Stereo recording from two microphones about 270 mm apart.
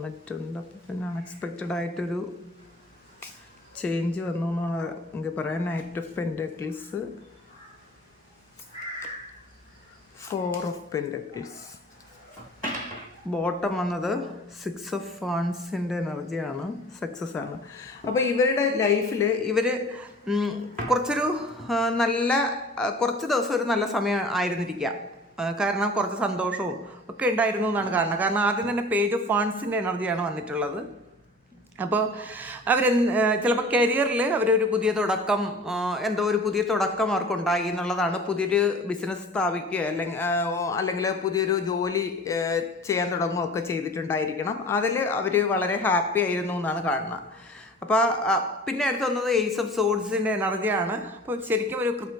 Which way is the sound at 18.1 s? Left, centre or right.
Centre.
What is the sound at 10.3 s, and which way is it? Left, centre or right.
A man's voice, centre.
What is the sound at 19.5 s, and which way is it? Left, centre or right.
A woman's voice, centre.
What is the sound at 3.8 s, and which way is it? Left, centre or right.
Speech, centre.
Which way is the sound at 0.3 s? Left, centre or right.
Centre.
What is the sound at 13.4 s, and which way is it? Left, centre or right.
Speech, centre.